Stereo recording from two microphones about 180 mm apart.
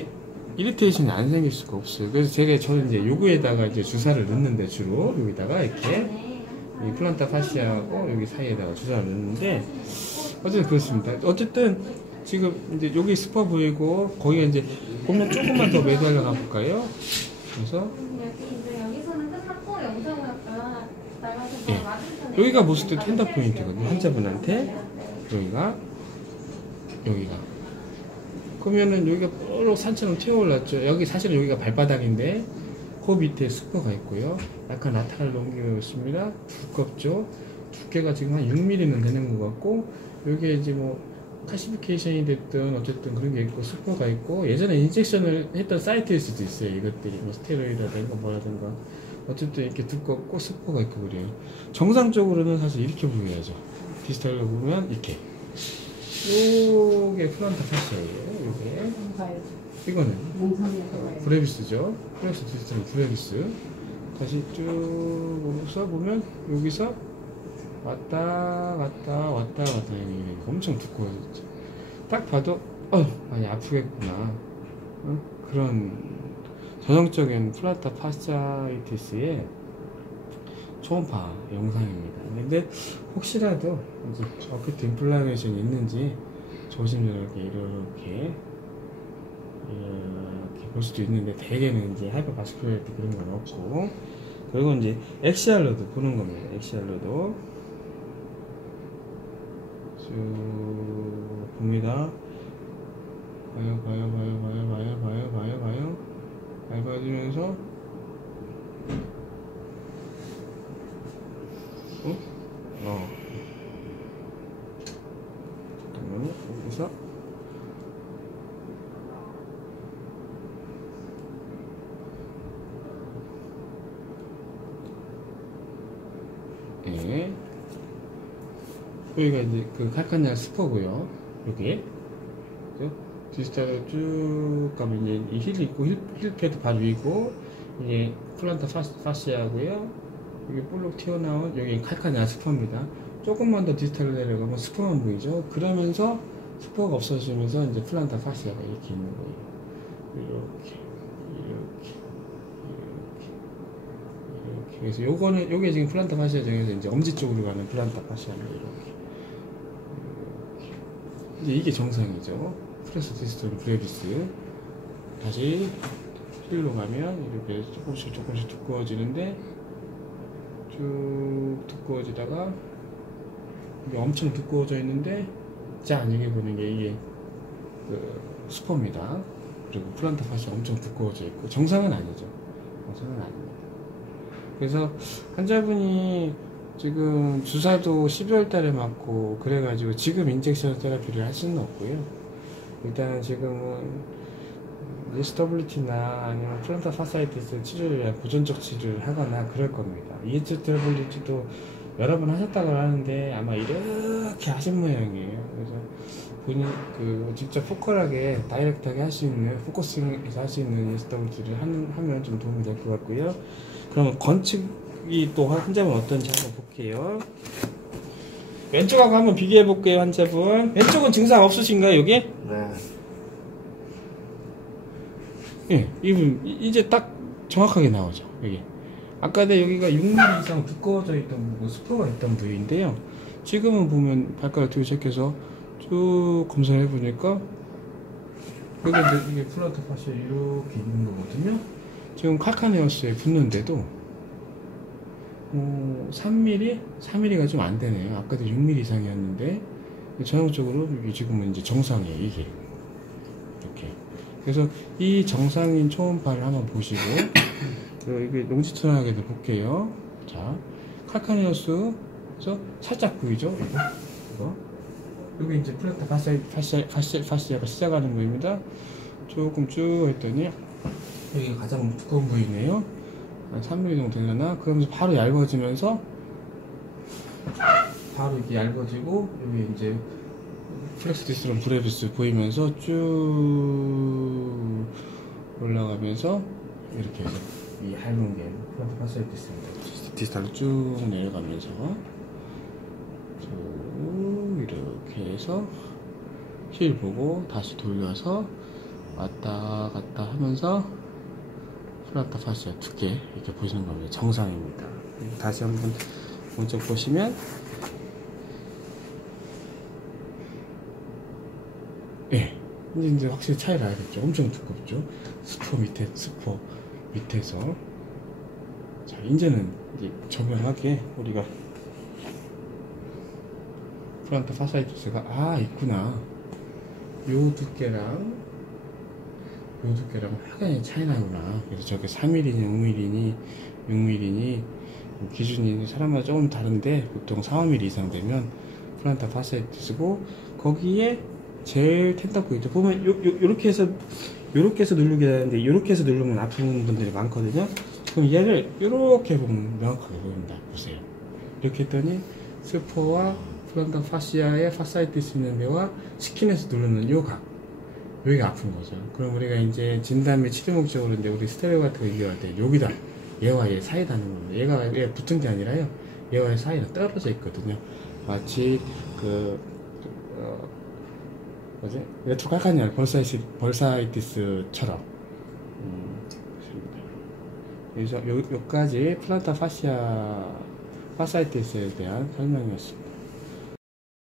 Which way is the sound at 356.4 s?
60° right (ahead or behind).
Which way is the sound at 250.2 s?
45° right (ahead or behind).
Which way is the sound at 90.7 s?
45° right (ahead or behind).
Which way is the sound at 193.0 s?
35° right (ahead or behind).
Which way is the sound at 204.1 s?
35° right (ahead or behind).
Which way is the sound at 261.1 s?
35° right (ahead or behind).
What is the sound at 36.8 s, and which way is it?
Speech, 50° right (ahead or behind).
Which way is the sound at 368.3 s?
35° right (ahead or behind).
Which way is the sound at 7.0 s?
50° right (ahead or behind).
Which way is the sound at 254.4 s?
40° right (ahead or behind).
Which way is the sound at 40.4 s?
55° right (ahead or behind).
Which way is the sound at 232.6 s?
40° right (ahead or behind).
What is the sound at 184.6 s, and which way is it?
Speech, 35° right (ahead or behind).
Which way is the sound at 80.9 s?
40° right (ahead or behind).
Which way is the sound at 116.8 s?
30° right (ahead or behind).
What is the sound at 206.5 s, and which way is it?
Speech, 40° right (ahead or behind).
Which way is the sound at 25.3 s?
35° right (ahead or behind).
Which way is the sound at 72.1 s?
40° right (ahead or behind).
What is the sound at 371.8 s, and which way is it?
Speech, 40° right (ahead or behind).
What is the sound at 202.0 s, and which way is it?
Speech, 40° right (ahead or behind).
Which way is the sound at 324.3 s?
45° right (ahead or behind).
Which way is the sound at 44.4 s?
55° right (ahead or behind).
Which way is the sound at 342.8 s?
20° right (ahead or behind).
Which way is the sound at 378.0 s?
40° right (ahead or behind).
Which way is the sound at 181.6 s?
40° right (ahead or behind).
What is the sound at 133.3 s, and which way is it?
A man's voice, 55° right (ahead or behind).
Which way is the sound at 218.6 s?
55° right (ahead or behind).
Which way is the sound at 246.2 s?
50° right (ahead or behind).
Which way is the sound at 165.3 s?
40° right (ahead or behind).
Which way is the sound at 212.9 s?
40° right (ahead or behind).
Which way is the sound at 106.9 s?
45° right (ahead or behind).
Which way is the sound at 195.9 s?
35° right (ahead or behind).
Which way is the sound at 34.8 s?
50° right (ahead or behind).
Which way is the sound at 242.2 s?
40° right (ahead or behind).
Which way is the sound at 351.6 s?
40° right (ahead or behind).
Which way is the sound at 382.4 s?
30° right (ahead or behind).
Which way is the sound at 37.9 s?
50° right (ahead or behind).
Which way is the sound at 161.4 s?
50° right (ahead or behind).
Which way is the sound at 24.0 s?
25° right (ahead or behind).